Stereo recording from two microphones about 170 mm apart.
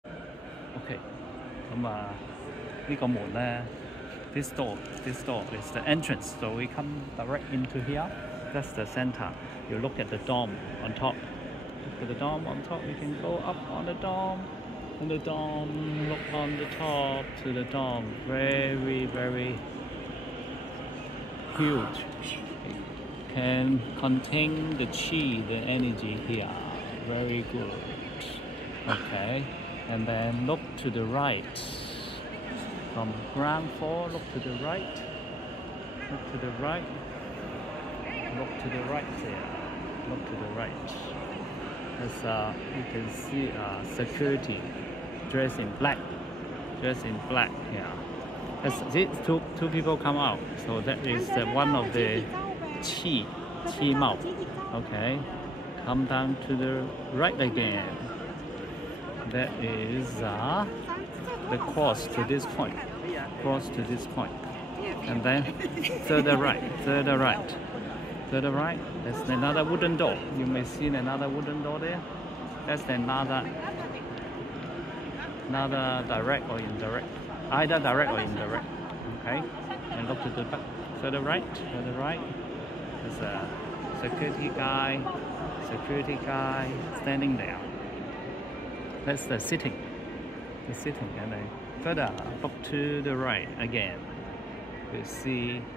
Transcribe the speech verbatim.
Okay， 咁啊呢個門咧 ，this door, this door is the entrance, so we come direct into here. That's the center. You look at the dome on top. Look at the dome on top. You can go up on the dome. On the dome, look on the top to the dome. Very, very huge. It can contain the chi, the energy here. Very good. Okay, and then look to the right. From ground floor, look to the right. Look to the right. Look to the right there. Look to the right. As uh, you can see, uh, security dressed in black. Dressed in black. Yeah. As this two two people come out. So that is the one of the chi, chi mao. Okay. Come down to the right again. That is uh, the cross to this point. Cross to this point. And then further right. Further right. Further right, there's another wooden door. You may see another wooden door there. That's another, another direct or indirect. Either direct or indirect. Okay. And look to the back. Further right. Further right. There's a security guy. Security guy standing there. That's the sitting. The sitting. And then further look to the right again. You see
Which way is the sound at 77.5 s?
15° left (ahead or behind).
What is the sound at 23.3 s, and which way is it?
Speech, 30° left (ahead or behind).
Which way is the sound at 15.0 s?
35° left (ahead or behind).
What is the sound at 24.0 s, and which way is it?
Speech, 35° left (ahead or behind).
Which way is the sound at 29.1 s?
35° left (ahead or behind).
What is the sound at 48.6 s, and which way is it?
Speech, 25° left (ahead or behind).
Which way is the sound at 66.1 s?
15° left (ahead or behind).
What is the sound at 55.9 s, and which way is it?
Speech, 25° left (ahead or behind).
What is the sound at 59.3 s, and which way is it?
Speech, 20° left (ahead or behind).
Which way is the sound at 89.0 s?
15° left (ahead or behind).